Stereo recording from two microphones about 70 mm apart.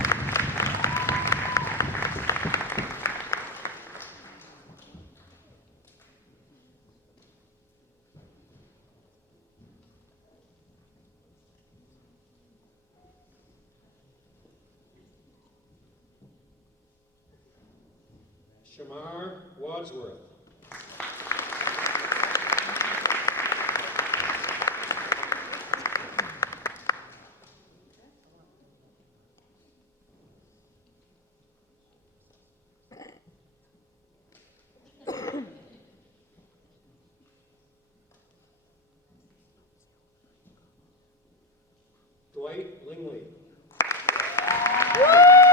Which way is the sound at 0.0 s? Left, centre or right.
Left.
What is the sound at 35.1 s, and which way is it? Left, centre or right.
Cough, left.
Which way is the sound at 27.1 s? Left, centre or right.
Left.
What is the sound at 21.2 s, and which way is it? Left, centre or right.
Applause, left.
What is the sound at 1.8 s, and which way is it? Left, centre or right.
Applause, left.